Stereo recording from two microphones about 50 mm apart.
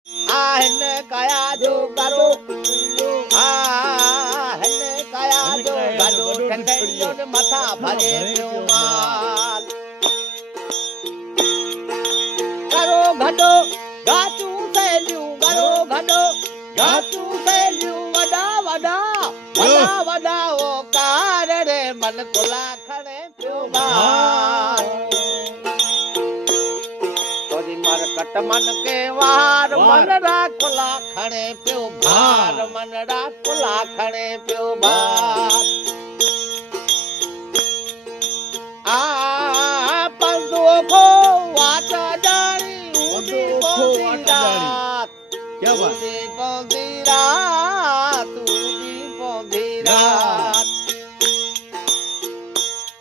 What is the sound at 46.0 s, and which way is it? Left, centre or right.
Music, right.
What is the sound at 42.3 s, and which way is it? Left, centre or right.
Music, centre.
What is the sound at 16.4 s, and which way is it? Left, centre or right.
Music, left.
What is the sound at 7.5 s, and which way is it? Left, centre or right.
Music, right.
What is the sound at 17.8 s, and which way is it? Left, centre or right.
Music, centre.